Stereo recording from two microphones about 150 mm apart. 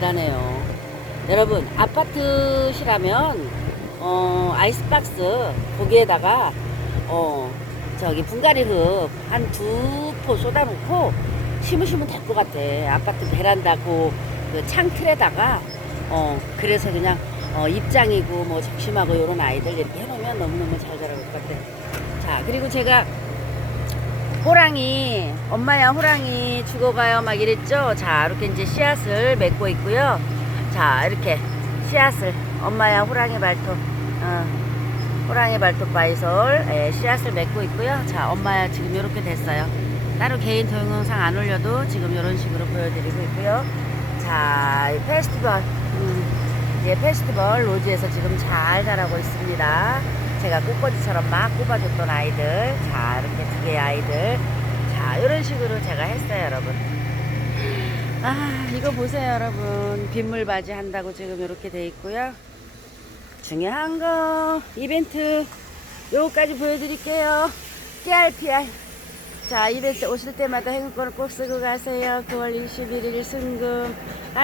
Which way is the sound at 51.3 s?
15° left (ahead or behind).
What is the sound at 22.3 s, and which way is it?
Speech, 45° left (ahead or behind).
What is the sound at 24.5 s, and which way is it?
Speech, 15° left (ahead or behind).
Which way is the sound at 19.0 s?
50° left (ahead or behind).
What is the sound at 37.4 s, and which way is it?
Speech, centre (ahead or behind).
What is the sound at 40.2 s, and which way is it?
Speech, centre (ahead or behind).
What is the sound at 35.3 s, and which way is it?
Speech, 20° left (ahead or behind).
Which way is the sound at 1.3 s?
35° left (ahead or behind).